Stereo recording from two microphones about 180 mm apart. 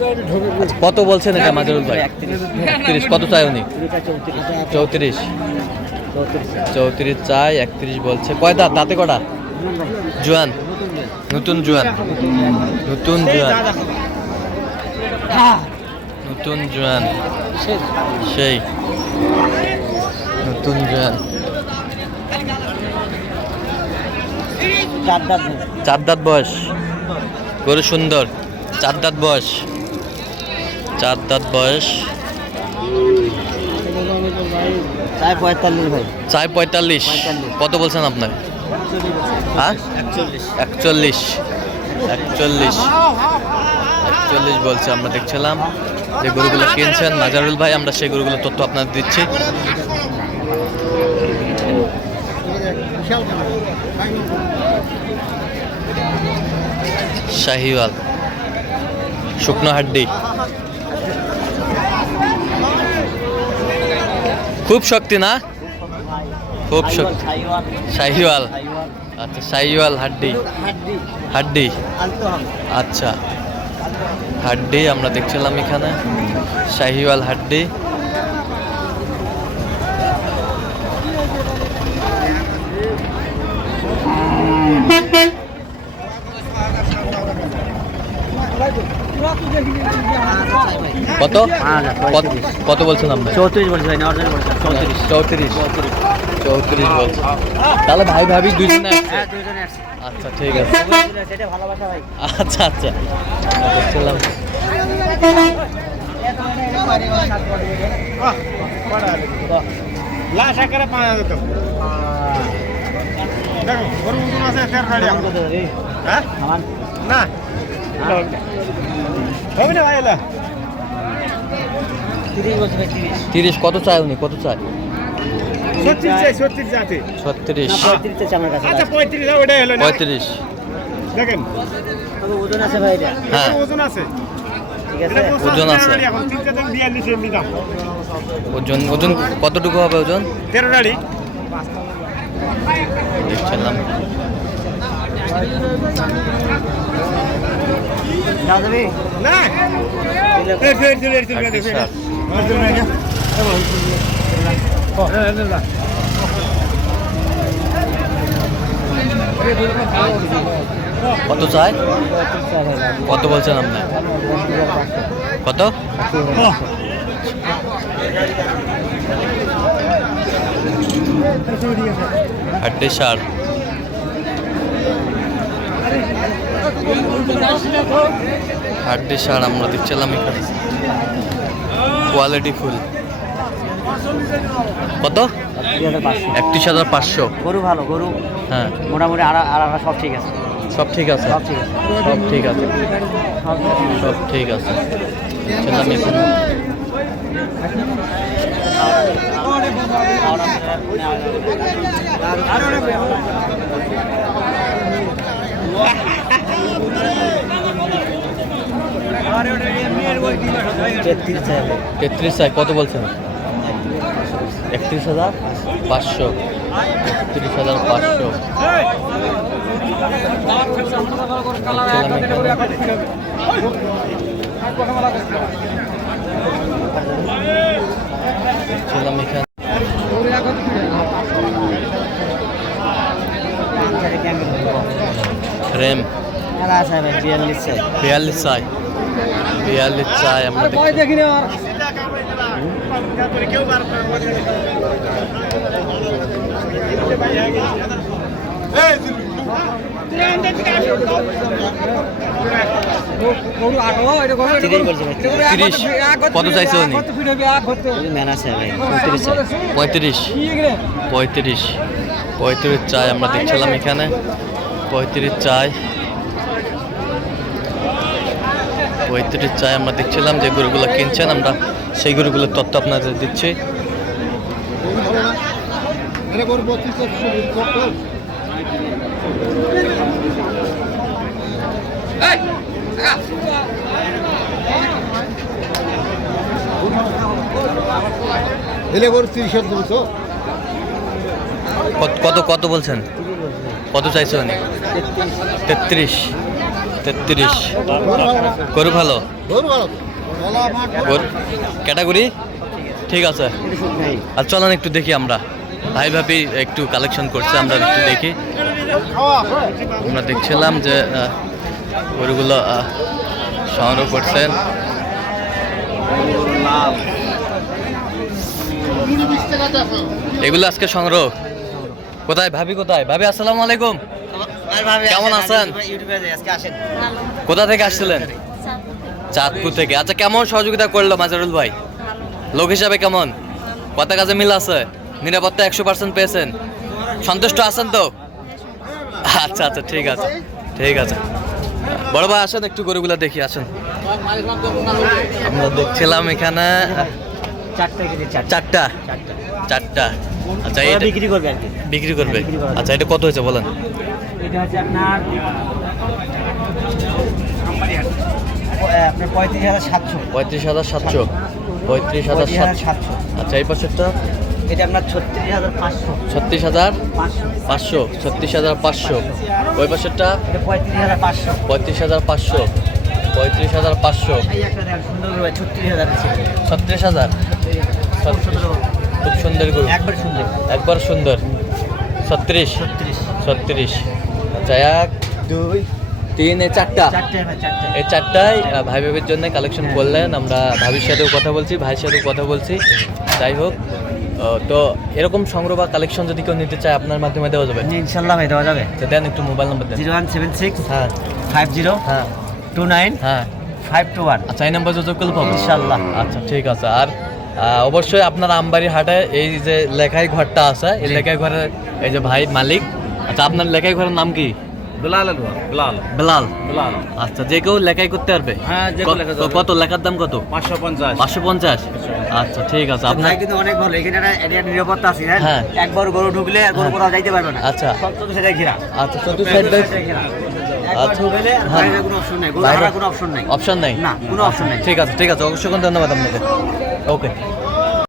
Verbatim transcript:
কত বলছেন এটা মাজরুল ভাই? একত্রিশ। কত চাই উনি? চৌত্রিশ। চৌত্রিশ চাই, একত্রিশ বলছে। কয় দাঁত? দাঁতে কটা? জোয়ান, নতুন জোয়ান, নতুন জোয়ান, নতুন জোয়ান, সেই নতুন জোয়ান। চার দাঁত বয়স, গরু সুন্দর। চার দাঁত বয়স, চার দাঁত বয়স। চাই পঁয়তাল্লিশ ভাই। চাই পঁয়তাল্লিশ। কত বলছেন আপনার? হ্যাঁ, একচল্লিশ। একচল্লিশ, একচল্লিশ বলছে। আমরা দেখছিলাম যে গরুগুলো কিনছেন মাজরুল ভাই, আমরা সেই গরুগুলো তথ্য আপনাদের দিচ্ছি। শাহিওয়াল, শুকনো হাড্ডি, খুব শক্তি না? খুব শক্তি। শাহিওয়াল, আচ্ছা শাহিওয়াল হাড্ডি, হাড্ডি, আচ্ছা হাড্ডি আমরা দেখছিলাম এখানে। শাহিওয়াল হাড্ডি, কত কত বলছেন আপনি? চৌত্রিশ বলছেন। চৌত্রিশ, চৌত্রিশ বলছেন। তাহলে ভাই ভাবি দুইজনে? আচ্ছা ঠিক আছে। আচ্ছা আচ্ছা দেখছিলাম। না তিরিশ। কত চাই উনি? কত চাই? ছত্রিশ। পঁয়ত্রিশ। হ্যাঁ ওজন আছে, ওজন আছে। ওজন ওজন কতটুকু হবে? ওজন তেরো গাড়ি দেখছিলাম। কত চাই? কত বলছেন আপনার? কত? হাড্ডি সার, হাড্ডি সার আমরা দেখছিলাম এখানে। Quality full. কত? একত্রিশ হাজার পাঁচশো। গরু ভালো, গরু হ্যাঁ মোটামুটি সব ঠিক আছে, সব ঠিক আছে, সব ঠিক আছে, সব ঠিক আছে, সব ঠিক আছে। তেত্রিশ চাই। কত বলছেন? একত্রিশ হাজার পাঁচশো। একত্রিশ হাজার পাঁচশো। ছিলাম এখানে। ফ্রেম বিয়াল্লিশ চাই বিয়াল্লিশ চাই আমরা কত চাইছো পঁয়ত্রিশ পঁয়ত্রিশ পঁয়ত্রিশ চাই আমরা দেখছিলাম এখানে পঁয়ত্রিশ চাই পঁয়ত্রিশ চাই আমরা দেখছিলাম যে গরুগুলো কিনছেন আমরা সেই গরুগুলোর তথ্য আপনাদের দিচ্ছি কত কত বলছেন কত চাইছো তেত্রিশ তেত্রিশ গরু ভালো ক্যাটাগরি ঠিক আছে আর চলেন একটু দেখি আমরা ভাই ভাবি একটু কালেকশন করছে আমরা একটু দেখি আমরা দেখছিলাম যে গরুগুলো সংগ্রহ করছেন এগুলো আজকে সংগ্রহ কোথায় ভাবি কোথায় ভাবি আসসালামু আলাইকুম কেমন আছেন কোথা থেকে আসছিলেন চাঁদপুর থেকে আচ্ছা কেমন সহযোগিতা করলো মাজারুল ভাই লোক হিসাবে কেমন কথা কাজে মিল আছে নিরাপত্তা একশো পার্সেন্ট পেয়েছেন সন্তুষ্ট আছেন তো আচ্ছা আচ্ছা ঠিক আছে ঠিক আছে বড় ভাই আসেন একটু গরুগুলা দেখি আসেন আমরা দেখছিলাম এখানে চারটা চারটা আচ্ছা এটা বিক্রি করবে বিক্রি করবে আচ্ছা এটা কত হয়েছে বলেন এটা হচ্ছে আপনার আপনার পঁয়ত্রিশ হাজার সাতশো পঁয়ত্রিশ হাজার সাতশো পঁয়ত্রিশ হাজার সাতশো আচ্ছা এই পাশেরটা এটা আপনার ছত্রিশ হাজার পাঁচশো ছত্রিশ হাজার পাঁচশো ছত্রিশ হাজার পাঁচশো ওই পাশেরটা পঁয়ত্রিশ হাজার পাঁচশো পঁয়ত্রিশ হাজার পাঁচশো পঁয়ত্রিশ হাজার পাঁচশো ছত্রিশ হাজার ছত্রিশ হাজার খুব সুন্দর গরু একবার সুন্দর একবার সুন্দর ছত্রিশ ছত্রিশ ছত্রিশ আচ্ছা এক দুই তিন এই চারটা এই চারটাই ভাই ভাবির জন্য কালেকশন করলেন আমরা ভাবির সাথেও কথা বলছি ভাইয়ের সাথেও কথা বলছি যাই হোক তো এরকম সংগ্রহ বা কালেকশন যদি কেউ নিতে চায় আপনার মাধ্যমে দেওয়া যাবে ইনশাল্লাহ ভাই দেওয়া যাবে তো দেন একটু মোবাইল নাম্বার দেন জিরো ওয়ান সেভেন সিক্স হ্যাঁ ফাইভ জিরো হ্যাঁ টু নাইন হ্যাঁ ফাইভ টু ওয়ান আচ্ছা এই নাম্বার যোগাযোগ করলে পাবো ইনশাল্লাহ আচ্ছা ঠিক আছে আর অবশ্যই আপনার আমবাড়ি হাটে এই যে লেখাই ঘরটা আছে এই লেখাই ঘরের এই যে ভাই মালিক আচ্ছা আপনার লেখাই ঘরের নাম কি বেলাল বেলাল বেলাল বেলাল আচ্ছা যে কেউ লেখাই করতে পারবে হ্যাঁ যে কেউ লেখা কত লেখার দাম কত পাঁচশো পঞ্চাশ পাঁচশো পঞ্চাশ আচ্ছা ঠিক আছে আপনার কিন্তু অনেক ভালো এখানে একটা নিরাপত্তা আছে হ্যাঁ একবার গরু ঢুকলে গরু কোথাও যাইতে পারবে না আচ্ছা চতুর্থ সাইডে ঘেরা আচ্ছা চতুর্থ সাইডে ঘেরা একবার ঢুকলে বাইরে কোনো অপশন নাই গরু হারার কোনো অপশন নাই অপশন নাই না কোনো অপশন নাই ঠিক আছে ঠিক আছে অবশ্যই ধন্যবাদ আপনাকে ওকে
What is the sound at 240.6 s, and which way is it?
Speech, 70° left (ahead or behind).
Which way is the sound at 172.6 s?
5° right (ahead or behind).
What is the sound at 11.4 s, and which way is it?
Speech, 5° right (ahead or behind).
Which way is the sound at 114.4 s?
10° right (ahead or behind).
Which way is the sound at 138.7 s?
Centre (ahead or behind).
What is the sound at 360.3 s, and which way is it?
Speech, 5° left (ahead or behind).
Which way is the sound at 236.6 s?
70° left (ahead or behind).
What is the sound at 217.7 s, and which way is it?
Speech, centre (ahead or behind).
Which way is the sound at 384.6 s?
5° left (ahead or behind).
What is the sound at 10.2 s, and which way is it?
Speech, 50° right (ahead or behind).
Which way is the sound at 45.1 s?
Centre (ahead or behind).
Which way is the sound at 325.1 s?
Centre (ahead or behind).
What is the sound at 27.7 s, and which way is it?
A man's voice, 5° left (ahead or behind).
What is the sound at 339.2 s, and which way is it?
A man's voice, centre (ahead or behind).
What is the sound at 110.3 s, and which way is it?
Speech, 35° right (ahead or behind).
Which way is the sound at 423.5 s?
65° right (ahead or behind).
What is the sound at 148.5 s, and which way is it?
Speech, 55° left (ahead or behind).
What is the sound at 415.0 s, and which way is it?
A man's voice, 10° left (ahead or behind).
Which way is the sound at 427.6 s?
Centre (ahead or behind).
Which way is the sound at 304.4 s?
15° left (ahead or behind).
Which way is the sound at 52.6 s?
75° left (ahead or behind).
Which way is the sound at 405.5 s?
10° left (ahead or behind).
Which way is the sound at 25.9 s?
10° left (ahead or behind).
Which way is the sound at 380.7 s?
5° left (ahead or behind).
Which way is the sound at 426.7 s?
5° left (ahead or behind).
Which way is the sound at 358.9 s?
50° left (ahead or behind).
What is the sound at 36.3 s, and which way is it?
A man's voice, centre (ahead or behind).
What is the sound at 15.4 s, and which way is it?
Speech, 60° left (ahead or behind).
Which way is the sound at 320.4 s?
5° left (ahead or behind).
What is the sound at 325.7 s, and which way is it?
Speech, 35° left (ahead or behind).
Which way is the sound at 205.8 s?
40° right (ahead or behind).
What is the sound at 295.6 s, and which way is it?
Speech, 10° left (ahead or behind).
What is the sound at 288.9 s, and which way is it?
A man's voice, 75° left (ahead or behind).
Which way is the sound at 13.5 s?
50° left (ahead or behind).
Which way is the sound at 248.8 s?
30° left (ahead or behind).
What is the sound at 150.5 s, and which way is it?
Speech, 70° left (ahead or behind).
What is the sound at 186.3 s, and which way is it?
A man's voice, 5° left (ahead or behind).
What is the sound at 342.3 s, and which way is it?
A man's voice, 20° left (ahead or behind).